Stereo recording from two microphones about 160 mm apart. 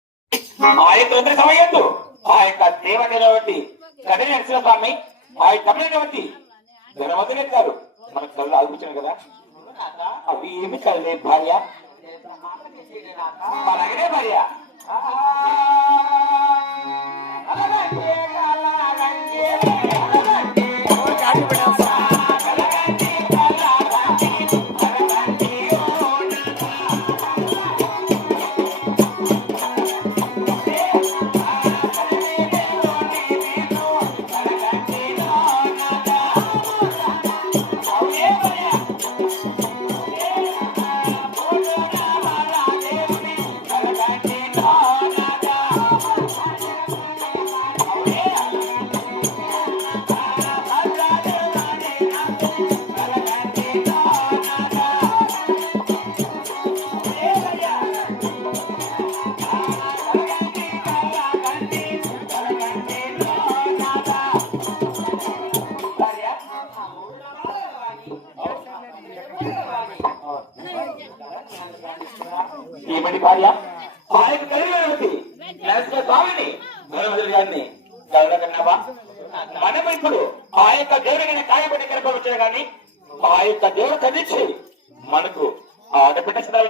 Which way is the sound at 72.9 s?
35° left (ahead or behind).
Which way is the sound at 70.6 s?
20° left (ahead or behind).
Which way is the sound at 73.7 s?
30° left (ahead or behind).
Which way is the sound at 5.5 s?
45° left (ahead or behind).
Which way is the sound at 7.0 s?
30° left (ahead or behind).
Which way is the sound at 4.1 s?
45° left (ahead or behind).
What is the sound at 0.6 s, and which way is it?
A man's voice, 45° left (ahead or behind).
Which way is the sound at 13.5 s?
35° left (ahead or behind).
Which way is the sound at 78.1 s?
30° left (ahead or behind).